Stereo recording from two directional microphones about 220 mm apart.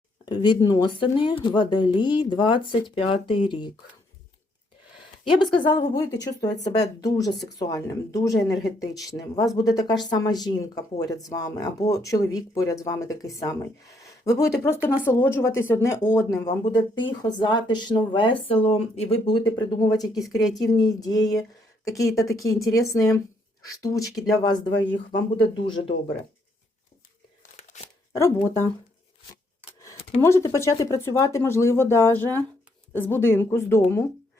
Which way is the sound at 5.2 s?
20° left (ahead or behind).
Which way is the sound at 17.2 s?
20° left (ahead or behind).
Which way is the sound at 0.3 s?
20° left (ahead or behind).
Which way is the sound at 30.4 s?
15° left (ahead or behind).